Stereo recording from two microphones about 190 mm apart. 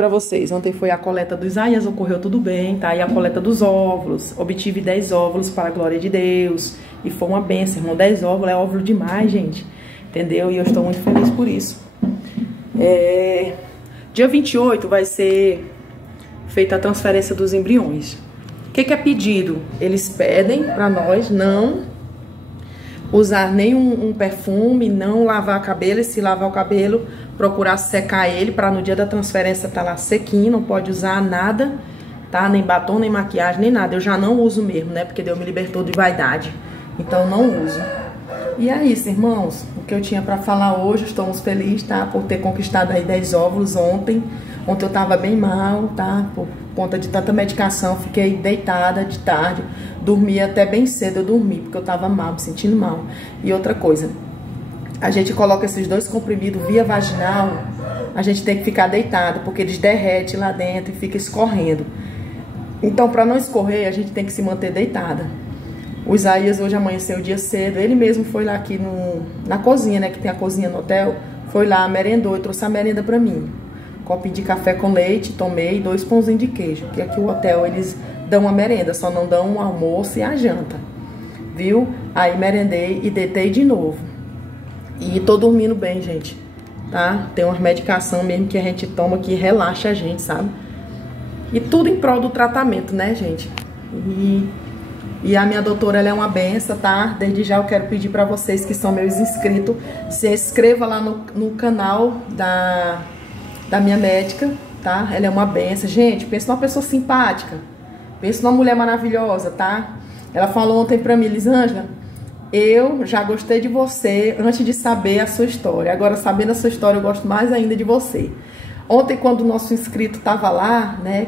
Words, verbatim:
Para vocês, ontem foi a coleta dos aias, ocorreu tudo bem, tá? E a coleta dos óvulos, obtive dez óvulos para a glória de Deus, e foi uma bênção, irmão, dez óvulos é óvulo demais, gente, entendeu? E eu estou muito feliz por isso. É... Dia vinte e oito vai ser feita a transferência dos embriões. O que que é pedido? Eles pedem para nós não usar nenhum um perfume, não lavar cabelo, e se lavar o cabelo, procurar secar ele, para no dia da transferência estar lá sequinho, não pode usar nada, tá? Nem batom, nem maquiagem, nem nada. Eu já não uso mesmo, né? Porque Deus me libertou de vaidade, então não uso. E é isso, irmãos, o que eu tinha para falar hoje. Estamos felizes, tá? Por ter conquistado aí dez óvulos ontem. Ontem eu tava bem mal, tá? Por conta de tanta medicação, fiquei deitada de tarde, dormi até bem cedo, eu dormi, porque eu tava mal, me sentindo mal. E outra coisa, a gente coloca esses dois comprimidos via vaginal, a gente tem que ficar deitado, porque eles derretem lá dentro e fica escorrendo. Então, para não escorrer, a gente tem que se manter deitada. O Isaías hoje amanheceu o dia cedo, ele mesmo foi lá aqui no, na cozinha, né, que tem a cozinha no hotel, foi lá, merendou e trouxe a merenda pra mim. Copinho de café com leite, tomei, dois pãozinhos de queijo, que aqui o hotel eles dão uma merenda, só não dão um almoço e a janta, viu? Aí merendei e deitei de novo. E tô dormindo bem, gente, tá? Tem uma medicação mesmo que a gente toma que relaxa a gente, sabe? E tudo em prol do tratamento, né, gente? E, e a minha doutora, ela é uma benção, tá? Desde já eu quero pedir pra vocês que são meus inscritos, se inscreva lá no, no canal da... da minha médica, tá? Ela é uma benção. Gente, pensa numa pessoa simpática. Pensa numa mulher maravilhosa, tá? Ela falou ontem pra mim, Lisângela, eu já gostei de você antes de saber a sua história. Agora, sabendo a sua história, eu gosto mais ainda de você. Ontem, quando o nosso inscrito tava lá, né?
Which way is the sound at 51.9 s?
15° left (ahead or behind).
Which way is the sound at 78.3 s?
15° left (ahead or behind).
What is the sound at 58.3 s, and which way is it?
A woman's voice, 10° left (ahead or behind).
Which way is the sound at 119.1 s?
20° left (ahead or behind).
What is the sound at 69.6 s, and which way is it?
A woman's voice, 10° left (ahead or behind).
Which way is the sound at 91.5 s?
10° left (ahead or behind).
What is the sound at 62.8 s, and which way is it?
A woman's voice, 5° left (ahead or behind).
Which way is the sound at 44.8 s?
20° left (ahead or behind).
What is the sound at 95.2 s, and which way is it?
A woman's voice, 15° left (ahead or behind).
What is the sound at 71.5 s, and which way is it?
A woman's voice, 20° left (ahead or behind).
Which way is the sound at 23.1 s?
Centre (ahead or behind).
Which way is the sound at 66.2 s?
5° left (ahead or behind).